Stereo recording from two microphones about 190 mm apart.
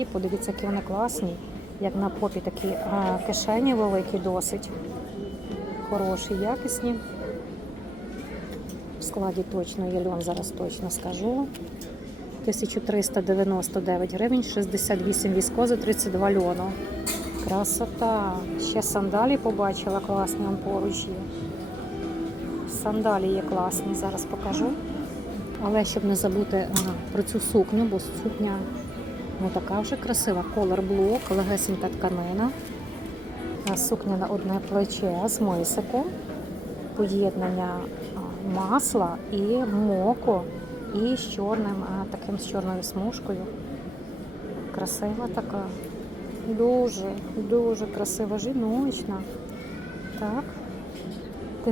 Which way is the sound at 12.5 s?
20° right (ahead or behind).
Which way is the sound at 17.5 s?
15° right (ahead or behind).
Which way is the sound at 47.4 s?
15° right (ahead or behind).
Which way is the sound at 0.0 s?
20° right (ahead or behind).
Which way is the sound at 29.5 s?
20° right (ahead or behind).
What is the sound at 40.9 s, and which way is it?
Speech, 15° right (ahead or behind).